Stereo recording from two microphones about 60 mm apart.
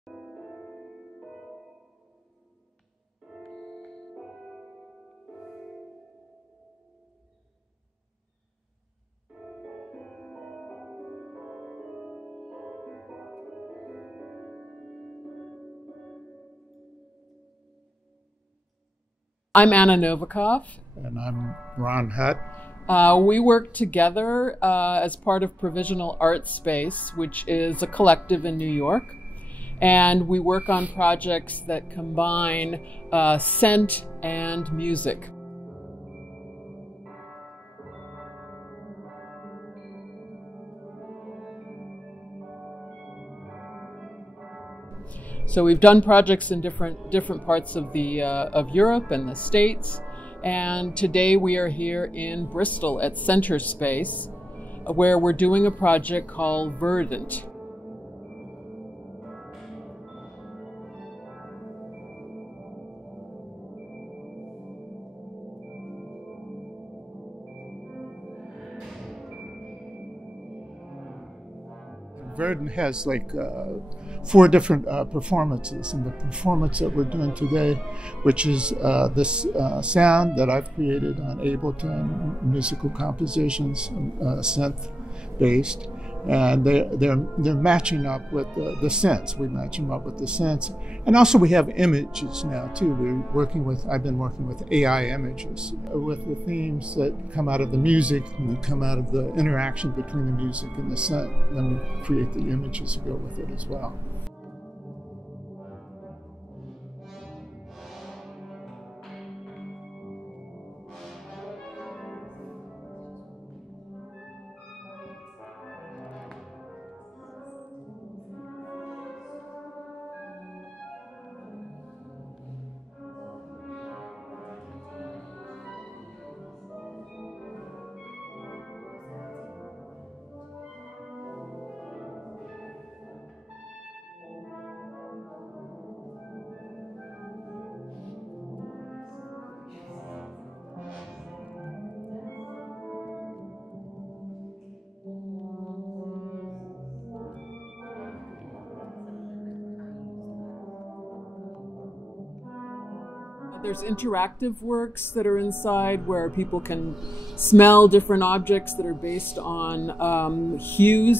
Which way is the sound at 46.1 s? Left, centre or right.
Left.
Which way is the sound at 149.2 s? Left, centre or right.
Centre.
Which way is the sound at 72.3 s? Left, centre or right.
Centre.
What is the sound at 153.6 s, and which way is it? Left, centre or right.
Speech, left.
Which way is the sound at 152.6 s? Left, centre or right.
Centre.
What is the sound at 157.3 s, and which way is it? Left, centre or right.
Speech, left.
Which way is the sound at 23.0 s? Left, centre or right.
Left.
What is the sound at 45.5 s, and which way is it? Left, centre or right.
Speech, left.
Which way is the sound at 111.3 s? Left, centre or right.
Centre.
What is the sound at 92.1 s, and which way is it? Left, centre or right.
Speech, centre.